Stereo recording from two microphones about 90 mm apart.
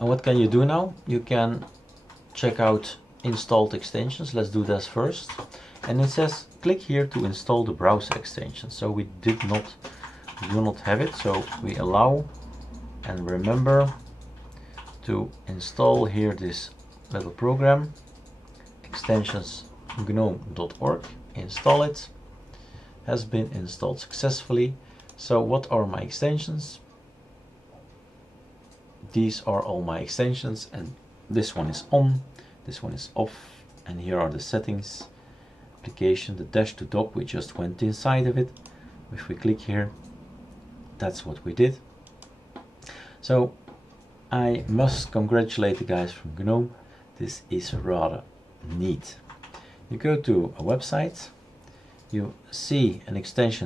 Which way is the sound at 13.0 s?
20° left (ahead or behind).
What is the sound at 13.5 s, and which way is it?
Speech, 10° left (ahead or behind).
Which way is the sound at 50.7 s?
5° left (ahead or behind).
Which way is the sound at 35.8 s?
5° left (ahead or behind).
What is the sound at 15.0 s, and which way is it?
Speech, 10° left (ahead or behind).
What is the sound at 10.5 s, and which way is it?
Speech, 5° left (ahead or behind).